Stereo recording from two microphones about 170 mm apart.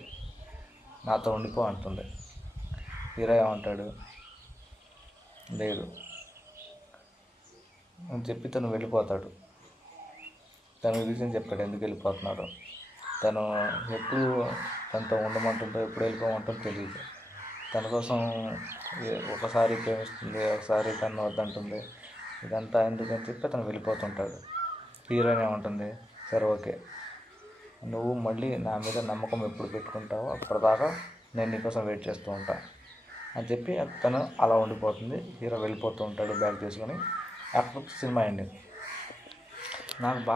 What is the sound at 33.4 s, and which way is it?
A man's voice, 5° right (ahead or behind).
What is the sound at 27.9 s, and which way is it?
A man's voice, centre (ahead or behind).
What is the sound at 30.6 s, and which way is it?
A man's voice, 5° right (ahead or behind).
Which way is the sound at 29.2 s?
Centre (ahead or behind).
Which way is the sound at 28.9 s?
10° left (ahead or behind).